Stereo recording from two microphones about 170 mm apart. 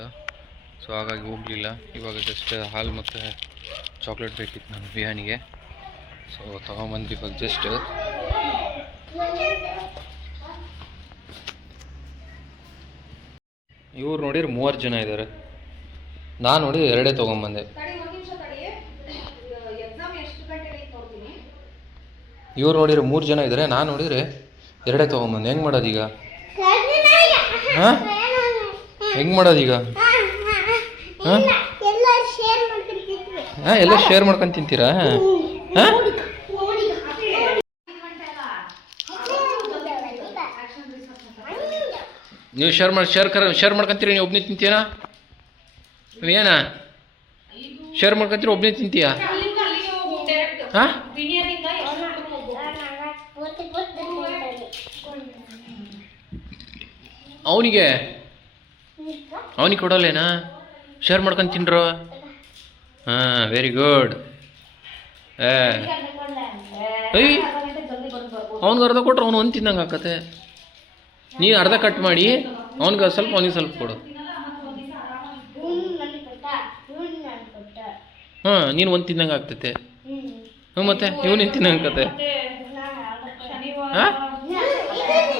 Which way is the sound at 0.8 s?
25° right (ahead or behind).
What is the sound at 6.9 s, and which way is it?
A man's voice, 15° right (ahead or behind).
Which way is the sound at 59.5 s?
10° right (ahead or behind).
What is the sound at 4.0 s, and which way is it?
A man's voice, 5° right (ahead or behind).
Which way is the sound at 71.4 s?
20° right (ahead or behind).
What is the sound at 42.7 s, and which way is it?
A man's voice, 5° right (ahead or behind).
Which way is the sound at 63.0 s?
10° right (ahead or behind).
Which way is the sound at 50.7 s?
20° right (ahead or behind).